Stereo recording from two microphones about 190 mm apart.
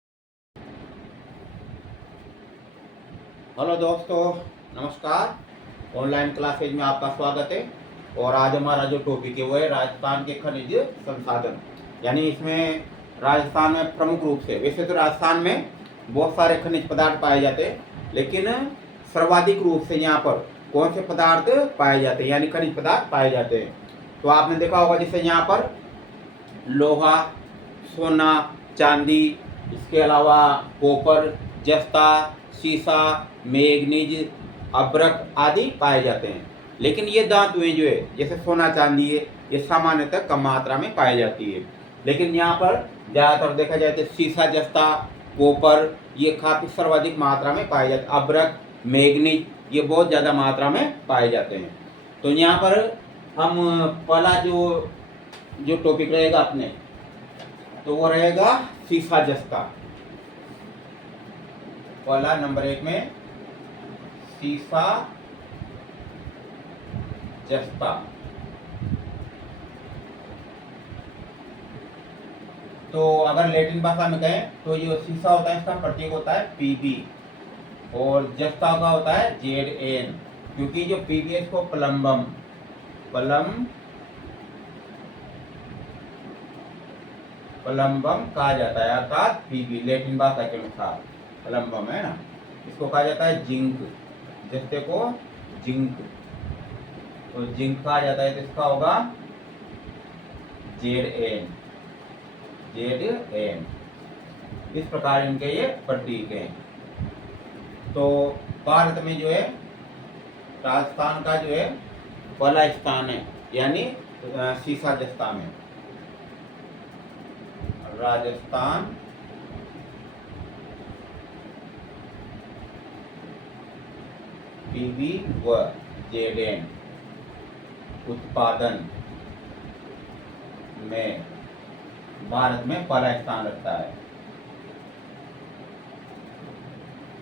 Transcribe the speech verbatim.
Hello दोस्तों, नमस्कार। Online classes में आपका स्वागत है। और आज हमारा जो टॉपिक है वो है राजस्थान के खनिज संसाधन। यानी इसमें राजस्थान में प्रमुख रूप से, वैसे तो राजस्थान में बहुत सारे खनिज पदार्थ पाए जाते हैं, लेकिन सर्वाधिक रूप से यहाँ पर कौन से पदार्थ पाए जाते हैं, यानी खनिज पदार्थ पाए जाते हैं। तो आपने देखा होगा जैसे यहाँ पर लोहा, सोना, चांदी, इसके अलावा कॉपर, जस्ता, सीसा, मैग्नीज, अब्रक आदि पाए जाते हैं। लेकिन ये धातुएं जो है जैसे सोना चांदी है, ये सामान्यतः कम मात्रा में पाई जाती है। लेकिन यहाँ पर ज़्यादातर देखा जाए तो सीसा, जस्ता, कॉपर ये काफ़ी सर्वाधिक मात्रा में पाए जाते हैं। अब्रक, मैग्नीज ये बहुत ज़्यादा मात्रा में पाए जाते हैं। तो यहाँ पर हम पहला जो जो टॉपिक रहेगा अपने, तो वो रहेगा सीसा जस्ता। पहला नंबर एक में सीसा जस्ता। तो अगर लैटिन भाषा में कहें तो जो सीसा होता है इसका प्रतीक होता है पीबी और जस्ता का होता है जेड एन, क्योंकि जो पीबी है इसको प्लम्बम प्लम प्लम्बम कहा जाता है, अर्थात पीबी लैटिन भाषा के अनुसार प्लम्बम है ना, इसको कहा जाता है जिंक, जस्ते को जिंक, तो जिंक कहा जाता है। तो इसका होगा जेड एन जेड एन। इस प्रकार इनके ये प्रतीक हैं। तो भारत में जो है राजस्थान का जो है पहला स्थान है, यानी सीसा जस्ता में राजस्थान पीबी व जेड एन उत्पादन में भारत में पहला स्थान रखता है।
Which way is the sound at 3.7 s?
35° left (ahead or behind).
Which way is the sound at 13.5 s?
15° right (ahead or behind).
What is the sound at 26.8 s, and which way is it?
A man's voice, 25° right (ahead or behind).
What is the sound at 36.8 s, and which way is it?
A man's voice, centre (ahead or behind).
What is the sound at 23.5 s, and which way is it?
A man's voice, 20° left (ahead or behind).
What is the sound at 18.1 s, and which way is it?
Speech, 15° left (ahead or behind).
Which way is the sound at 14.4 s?
25° right (ahead or behind).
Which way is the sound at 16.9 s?
25° left (ahead or behind).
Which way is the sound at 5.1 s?
25° left (ahead or behind).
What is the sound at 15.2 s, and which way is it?
A man's voice, 15° right (ahead or behind).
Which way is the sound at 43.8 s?
30° left (ahead or behind).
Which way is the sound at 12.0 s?
20° left (ahead or behind).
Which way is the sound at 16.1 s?
10° left (ahead or behind).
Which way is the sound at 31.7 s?
30° left (ahead or behind).